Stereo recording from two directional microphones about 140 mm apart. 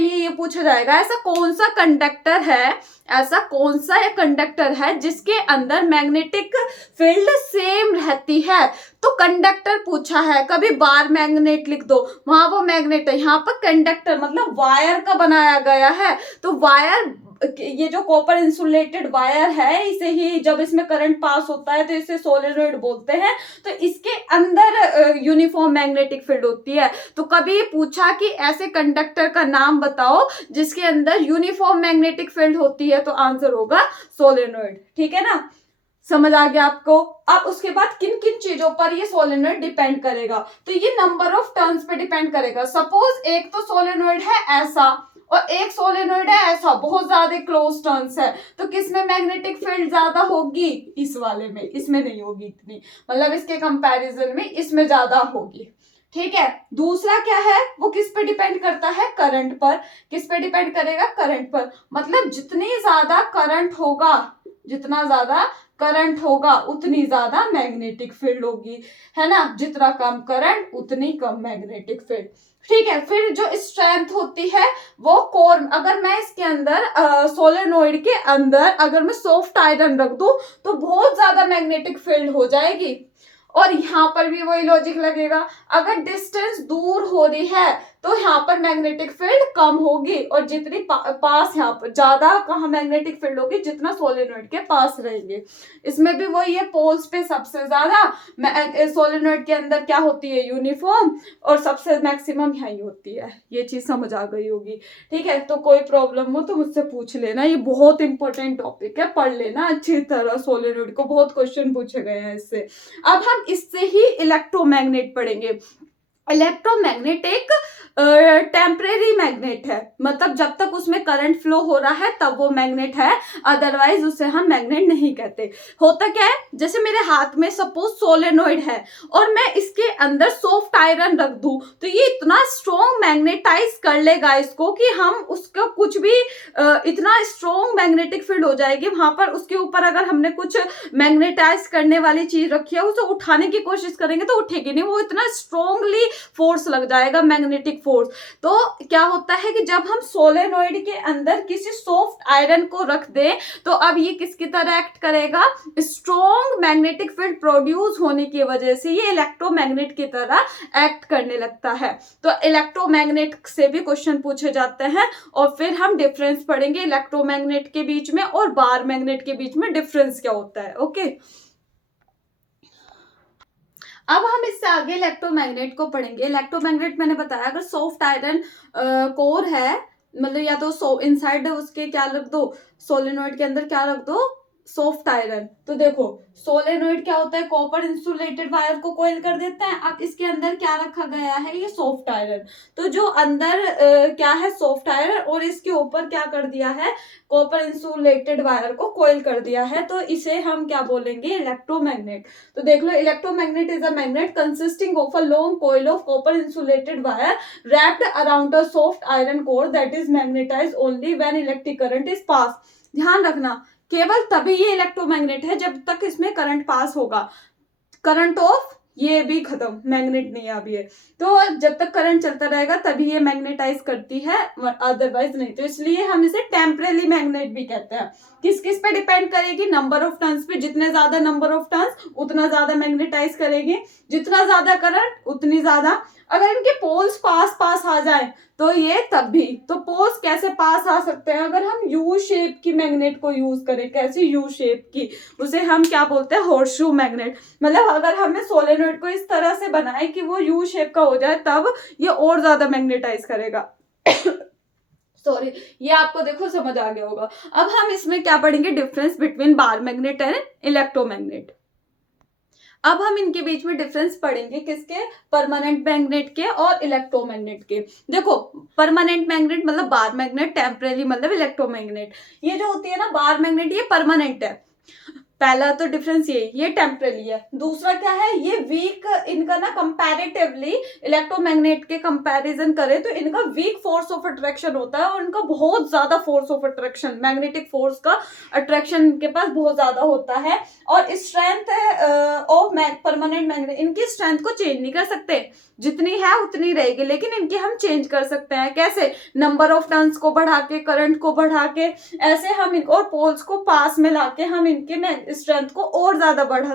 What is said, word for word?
ये पूछा जाएगा ऐसा कौन सा कंडक्टर है ऐसा कौन सा एक कंडक्टर है जिसके अंदर मैग्नेटिक फील्ड सेम रहती है। तो कंडक्टर पूछा है, कभी बार मैग्नेट लिख दो, वहां वो मैग्नेट है, यहाँ पर कंडक्टर मतलब वायर का बनाया गया है। तो वायर, ये जो कॉपर इंसुलेटेड वायर है, इसे ही जब इसमें करंट पास होता है तो इसे सोलेनोइड बोलते हैं। तो इसके अंदर यूनिफॉर्म मैग्नेटिक फील्ड होती है। तो कभी ये पूछा कि ऐसे कंडक्टर का नाम बताओ जिसके अंदर यूनिफॉर्म मैग्नेटिक फील्ड होती है, तो आंसर होगा सोलेनोइड। ठीक है ना, समझ आ गया आपको। अब उसके बाद किन किन चीजों पर ये सोलेनोइड डिपेंड करेगा, तो ये नंबर ऑफ टर्न्स पे डिपेंड करेगा। सपोज एक तो सोलेनोइड है ऐसा और एक सोलेनोइड है ऐसा, बहुत ज्यादा क्लोज टर्न्स है, तो किसमें मैग्नेटिक फील्ड ज्यादा होगी, इस वाले में, इसमें नहीं होगी इतनी, मतलब इसके कंपैरिजन में इसमें ज्यादा होगी। ठीक है, दूसरा क्या है, वो किस पे डिपेंड करता है, करंट पर। किस पे डिपेंड करेगा, करंट पर। मतलब जितनी ज्यादा करंट होगा जितना ज्यादा करंट होगा उतनी ज्यादा मैग्नेटिक फील्ड होगी, है ना। जितना कम करंट उतनी कम मैग्नेटिक फील्ड। ठीक है, फिर जो स्ट्रेंथ होती है वो कोर, अगर मैं इसके अंदर सोलेनोइड के अंदर अगर मैं सॉफ्ट आयरन रख दूं तो बहुत ज्यादा मैग्नेटिक फील्ड हो जाएगी। और यहाँ पर भी वही लॉजिक लगेगा, अगर डिस्टेंस दूर हो रही है तो यहाँ पर मैग्नेटिक फील्ड कम होगी, और जितनी पा, पास यहाँ पर ज्यादा कहाँ मैग्नेटिक फील्ड होगी, जितना सोलेनोइड के पास रहेंगे। इसमें भी वही है, पोल्स पे सबसे ज्यादा सोलेनोइड के अंदर क्या होती है, यूनिफॉर्म, और सबसे मैक्सिमम यही होती है। ये चीज समझ आ गई होगी। ठीक है, तो कोई प्रॉब्लम हो तो मुझसे पूछ लेना, ये बहुत इंपॉर्टेंट टॉपिक है, पढ़ लेना अच्छी तरह। सोलेनोइड को बहुत क्वेश्चन पूछे गए हैं इससे। अब हम इससे ही इलेक्ट्रोमैग्नेट पढ़ेंगे। इलेक्ट्रोमैग्नेट एक टेम्परेरी मैग्नेट है, मतलब जब तक उसमें करंट फ्लो हो रहा है तब वो मैग्नेट है, अदरवाइज उसे हम मैग्नेट नहीं कहते। होता क्या है, जैसे मेरे हाथ में सपोज सोलेनोइड है और मैं इसके अंदर सॉफ्ट आयरन रख दूं तो ये इतना स्ट्रॉन्ग मैग्नेटाइज कर लेगा इसको कि हम उसका कुछ भी इतना स्ट्रॉन्ग मैग्नेटिक फील्ड हो जाएगी वहां पर। उसके ऊपर अगर हमने कुछ मैग्नेटाइज करने वाली चीज रखी है, उसे उठाने की कोशिश करेंगे तो उठेगी नहीं, वो इतना स्ट्रॉन्गली फोर्स लग जाएगा, मैग्नेटिक फोर्स। तो क्या होता है कि जब हम सोलेनोइड के अंदर किसी सॉफ्ट आयरन को रख दें तो अब ये किसकी तरह एक्ट करेगा, स्ट्रॉन्ग मैग्नेटिक फील्ड प्रोड्यूस होने की वजह से ये इलेक्ट्रोमैग्नेट की तरह एक्ट करने लगता है। तो इलेक्ट्रोमैग्नेट से भी क्वेश्चन पूछे जाते हैं, और फिर हम डिफरेंस पढ़ेंगे इलेक्ट्रोमैग्नेट के बीच में और बार मैग्नेट के बीच में डिफरेंस क्या होता है। ओके। अब हम इससे आगे इलेक्ट्रोमैग्नेट को पढ़ेंगे। इलेक्ट्रोमैग्नेट मैंने बताया अगर सॉफ्ट आयरन कोर है, मतलब या तो सो इनसाइड उसके क्या रख दो, सोलेनोइड के अंदर क्या रख दो, सॉफ्ट आयरन। तो देखो सोलेनोइड क्या होता है, कॉपर इंसुलेटेड वायर को कोइल कर देता है। अब इसके अंदर क्या रखा गया है, ये सॉफ्ट आयरन। तो जो अंदर आ, क्या है, सॉफ्ट आयरन, और इसके ऊपर क्या कर दिया है, कॉपर इंसुलेटेड वायर को कोइल कर दिया है। तो इसे हम क्या बोलेंगे, इलेक्ट्रोमैग्नेट। तो देख लो, electromagnet is a magnet consisting of a long coil of copper insulated wire wrapped around a soft iron core that is magnetized only when electric current is passed। ध्यान रखना, केवल तभी ये इलेक्ट्रोमैग्नेट है जब तक इसमें करंट पास होगा। करंट ऑफ, ये भी खत्म, मैग्नेट नहीं अभी है। तो जब तक करंट चलता रहेगा तभी ये मैग्नेटाइज करती है, अदरवाइज नहीं। तो इसलिए हम इसे टेम्परेरी मैग्नेट भी कहते हैं। किस किस पे डिपेंड करेगी, नंबर ऑफ टर्न्स पे। जितने ज्यादा नंबर ऑफ टर्न्स उतना ज्यादा मैग्नेटाइज करेगी, जितना ज्यादा करंट उतनी ज्यादा। अगर इनके पोल्स पास पास आ जाए तो ये तब भी, तो पोल्स कैसे पास आ सकते हैं, अगर हम यू शेप की मैग्नेट को यूज करें, कैसी यू शेप की, उसे हम क्या बोलते हैं, हॉर्सशू मैग्नेट। मतलब अगर हमें सोलेनोइड को इस तरह से बनाए कि वो यू शेप का हो जाए, तब ये और ज्यादा मैग्नेटाइज करेगा। सॉरी, ये आपको देखो समझ आ गया होगा। अब हम इसमें क्या पढ़ेंगे, difference between bar magnet and electromagnet. अब हम इनके बीच में डिफरेंस पढ़ेंगे, किसके, परमानेंट मैग्नेट के और इलेक्ट्रोमैग्नेट के। देखो परमानेंट मैग्नेट मतलब बार मैग्नेट, टेम्परेरी मतलब इलेक्ट्रोमैग्नेट। ये जो होती है ना बार मैग्नेट, ये परमानेंट है। पहला तो डिफरेंस ये ये टेम्परेरी है। दूसरा क्या है, ये वीक, इनका ना कंपैरेटिवली इलेक्ट्रोमैग्नेट के कंपैरिजन करें तो इनका वीक फोर्स ऑफ अट्रैक्शन होता है, और इनका बहुत ज्यादा force of attraction, magnetic force का अट्रैक्शन इनके पास बहुत ज्यादा होता है। और स्ट्रेंथ ऑफ परमानेंट मैग्नेट, इनकी स्ट्रेंथ को चेंज नहीं कर सकते, जितनी है उतनी रहेगी, लेकिन इनकी हम चेंज कर सकते हैं। कैसे, नंबर ऑफ टर्न्स को बढ़ा के, करंट को बढ़ा के, ऐसे हम इनको, और पोल्स को पास में लाके हम इनके स्ट्रेंथ को और ज्यादा बढ़ा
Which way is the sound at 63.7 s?
20° right (ahead or behind).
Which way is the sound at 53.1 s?
25° right (ahead or behind).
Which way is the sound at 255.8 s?
50° right (ahead or behind).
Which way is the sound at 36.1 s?
15° right (ahead or behind).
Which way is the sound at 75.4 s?
25° right (ahead or behind).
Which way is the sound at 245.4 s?
15° left (ahead or behind).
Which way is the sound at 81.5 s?
35° right (ahead or behind).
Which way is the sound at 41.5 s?
20° right (ahead or behind).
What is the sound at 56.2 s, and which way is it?
A child's voice, 35° right (ahead or behind).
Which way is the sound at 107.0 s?
Centre (ahead or behind).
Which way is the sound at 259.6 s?
5° right (ahead or behind).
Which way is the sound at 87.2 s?
35° right (ahead or behind).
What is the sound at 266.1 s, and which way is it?
Speech, 5° left (ahead or behind).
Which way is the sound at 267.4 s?
40° left (ahead or behind).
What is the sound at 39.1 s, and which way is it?
A woman's voice, 30° right (ahead or behind).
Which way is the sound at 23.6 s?
Centre (ahead or behind).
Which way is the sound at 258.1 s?
20° right (ahead or behind).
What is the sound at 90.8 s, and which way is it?
A woman's voice, 25° right (ahead or behind).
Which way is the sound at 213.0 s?
25° left (ahead or behind).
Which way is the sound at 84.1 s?
10° right (ahead or behind).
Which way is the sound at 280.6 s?
5° right (ahead or behind).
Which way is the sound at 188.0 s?
35° left (ahead or behind).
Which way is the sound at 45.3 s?
15° right (ahead or behind).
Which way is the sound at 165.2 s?
5° right (ahead or behind).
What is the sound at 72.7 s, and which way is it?
A woman's voice, 30° right (ahead or behind).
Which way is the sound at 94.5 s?
15° right (ahead or behind).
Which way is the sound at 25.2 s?
Centre (ahead or behind).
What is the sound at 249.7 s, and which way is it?
Speech, 5° right (ahead or behind).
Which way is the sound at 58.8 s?
30° right (ahead or behind).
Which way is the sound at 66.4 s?
25° right (ahead or behind).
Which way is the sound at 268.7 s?
10° left (ahead or behind).